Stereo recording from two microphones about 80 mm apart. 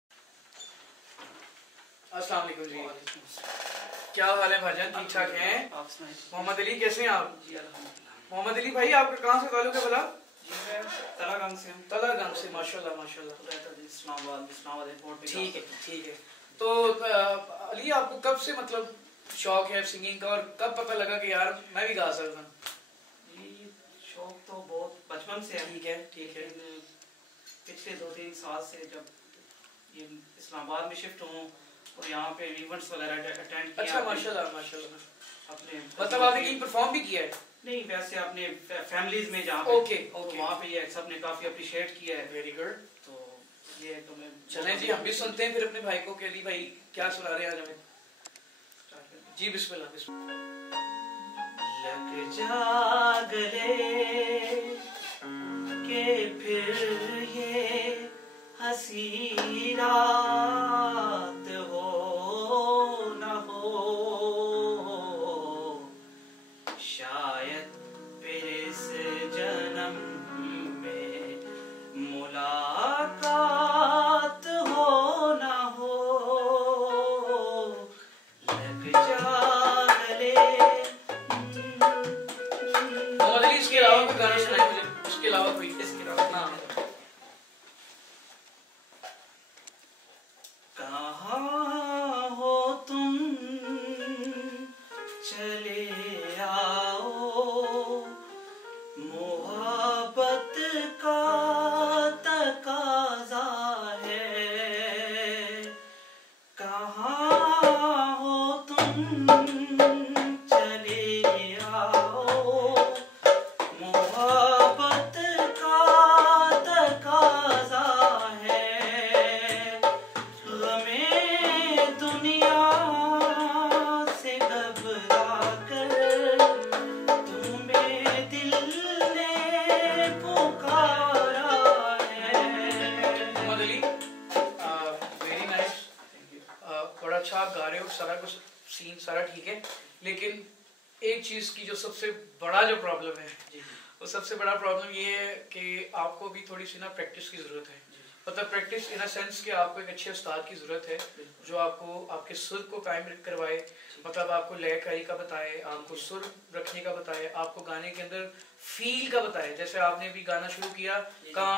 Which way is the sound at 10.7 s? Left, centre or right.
Centre.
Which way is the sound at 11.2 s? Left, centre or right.
Centre.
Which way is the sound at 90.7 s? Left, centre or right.
Centre.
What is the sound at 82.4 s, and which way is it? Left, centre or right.
Music, left.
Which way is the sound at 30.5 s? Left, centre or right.
Centre.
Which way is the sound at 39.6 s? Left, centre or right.
Left.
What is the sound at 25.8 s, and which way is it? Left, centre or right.
A man's voice, left.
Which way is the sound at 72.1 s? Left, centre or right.
Centre.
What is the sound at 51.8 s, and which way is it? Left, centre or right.
Music, centre.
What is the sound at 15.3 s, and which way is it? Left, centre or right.
Speech, left.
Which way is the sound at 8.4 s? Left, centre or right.
Centre.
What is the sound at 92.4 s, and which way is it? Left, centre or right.
Music, centre.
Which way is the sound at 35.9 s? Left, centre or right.
Left.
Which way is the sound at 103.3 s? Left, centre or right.
Centre.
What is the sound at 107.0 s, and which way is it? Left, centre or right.
Humming, centre.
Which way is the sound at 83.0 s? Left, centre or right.
Left.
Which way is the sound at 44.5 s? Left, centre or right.
Left.